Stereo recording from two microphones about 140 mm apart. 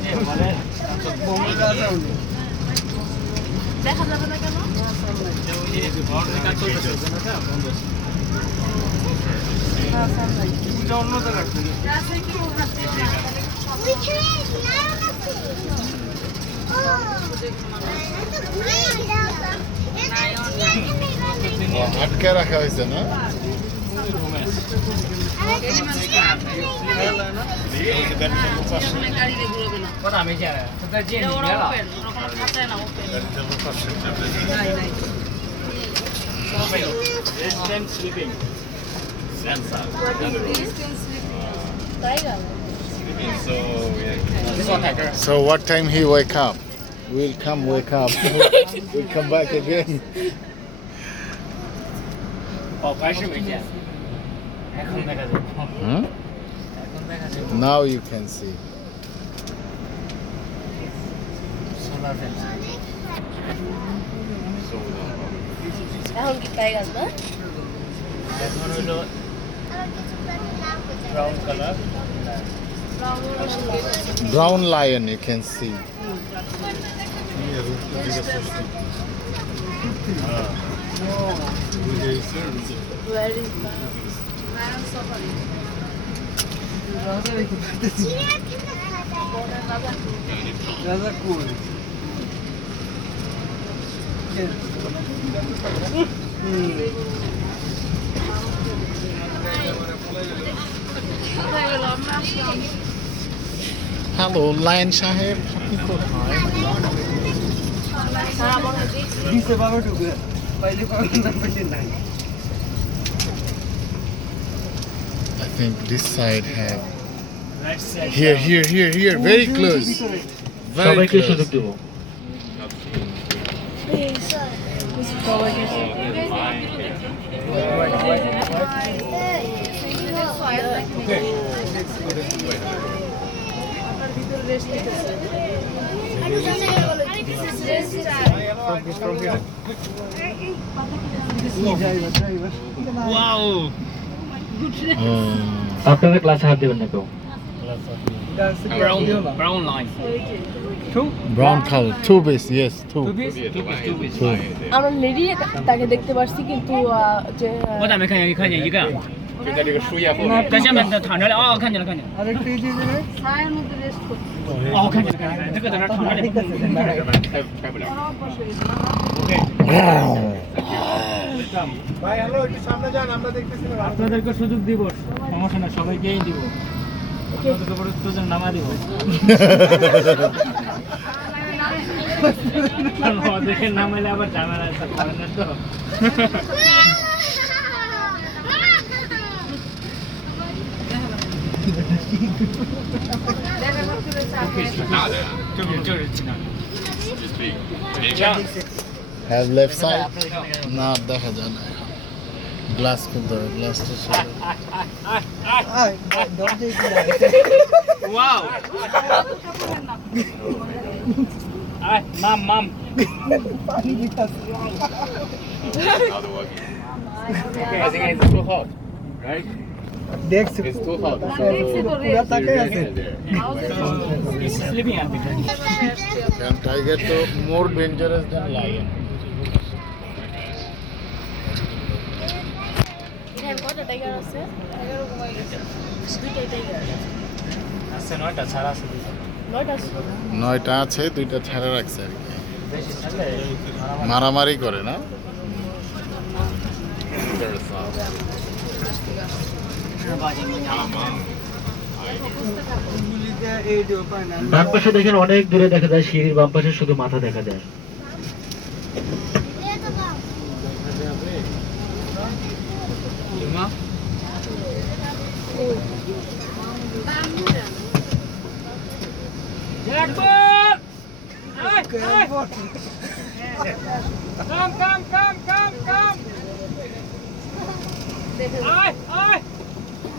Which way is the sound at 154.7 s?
40° left (ahead or behind).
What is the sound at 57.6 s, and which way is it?
Speech, 40° left (ahead or behind).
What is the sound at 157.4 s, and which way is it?
A woman's voice, 35° left (ahead or behind).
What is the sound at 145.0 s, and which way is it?
Speech, 60° right (ahead or behind).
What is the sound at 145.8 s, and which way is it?
Speech, 25° right (ahead or behind).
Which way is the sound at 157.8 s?
50° left (ahead or behind).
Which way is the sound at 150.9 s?
20° left (ahead or behind).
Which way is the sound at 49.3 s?
55° left (ahead or behind).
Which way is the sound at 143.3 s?
25° left (ahead or behind).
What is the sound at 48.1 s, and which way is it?
Speech, 70° left (ahead or behind).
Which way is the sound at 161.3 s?
40° left (ahead or behind).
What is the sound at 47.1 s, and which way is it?
Speech, 45° left (ahead or behind).